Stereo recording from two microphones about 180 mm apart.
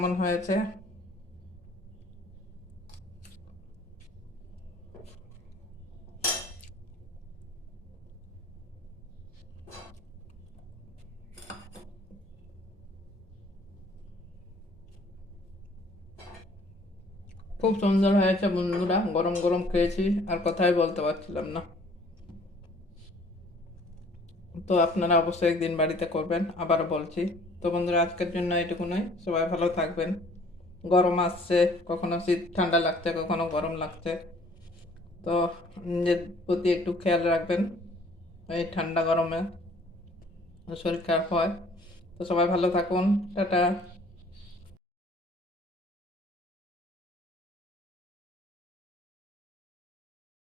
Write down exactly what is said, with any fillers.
কেমন হয়েছে? খুব সুন্দর হয়েছে বন্ধুরা, গরম গরম খেয়েছি আর কথাই বলতে পারছিলাম না। তো আপনারা অবশ্যই একদিন বাড়িতে করবেন, আবারও বলছি। তো বন্ধুরা আজকের জন্য এটুকুনই, সবাই ভালো থাকবেন। গরম আসছে, কখনো শীত ঠান্ডা লাগছে, কখনো গরম লাগছে, তো নিজের প্রতি একটু খেয়াল রাখবেন। এই ঠান্ডা গরমে শরীর খারাপ হয়। তো সবাই ভালো থাকুন, টাটা।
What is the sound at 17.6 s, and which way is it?
Speech, 40° left (ahead or behind).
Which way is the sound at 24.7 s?
40° left (ahead or behind).